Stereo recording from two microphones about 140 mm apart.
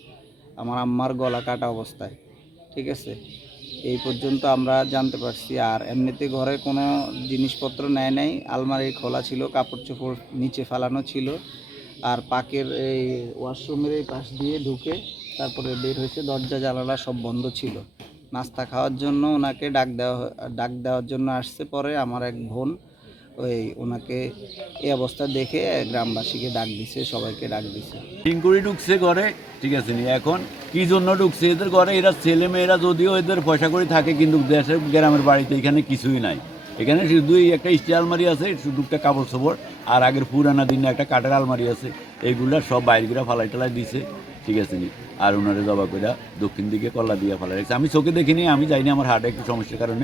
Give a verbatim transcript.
আমার আম্মার গলা কাটা অবস্থায়, ঠিক আছে। এই পর্যন্ত আমরা জানতে পারছি। আর এমনিতে ঘরে কোনো জিনিসপত্র নেয় নাই, আলমারি খোলা ছিল, কাপড় চোপড় নিচে ফেলানো ছিল। আর পাকের এই ওয়াশরুমের এই পাশ দিয়ে ঢুকে তারপরে বের হয়েছে, দরজা জানালা সব বন্ধ ছিল। নাস্তা খাওয়ার জন্য ওনাকে ডাক দেওয়া ডাক দেওয়ার জন্য আসছে। পরে আমার এক বোন ওই ওনাকে এই অবস্থা দেখে গ্রামবাসীকে ডাক দিছে, সবাইকে ডাক দিছে। টিঙ্কুরি ঢুকছে ঘরে, ঠিক আছে নি। এখন কি জন্য ঢুকছে এদের ঘরে? এরা ছেলে মেয়েরা যদিও এদের পয়সা করে থাকে, কিন্তু দেশের গ্রামের বাড়িতে এখানে কিছুই নাই। এখানে শুধুই একটা স্টিল আলমারি আছে, শুধু একটা কাপড় চোপড়, আর আগের পুরানা দিনে একটা কাঠের আলমারি আছে। এইগুলা সব বাইরে করে ফালাই টালাই দিছে, ঠিক আছে নি। আর ওনারে জবা করে দক্ষিণ দিকে কল্লা দিয়ে ফালাই রাখছে। আমি চোখে দেখিনি, আমি যাইনি, আমার হার্টে একটু সমস্যার কারণে।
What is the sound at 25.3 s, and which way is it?
Speech, centre (ahead or behind).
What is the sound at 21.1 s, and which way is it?
A man's voice, 10° left (ahead or behind).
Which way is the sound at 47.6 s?
40° left (ahead or behind).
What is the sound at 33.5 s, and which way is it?
A man's voice, 45° left (ahead or behind).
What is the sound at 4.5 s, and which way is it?
Speech, 20° left (ahead or behind).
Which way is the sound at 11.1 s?
5° left (ahead or behind).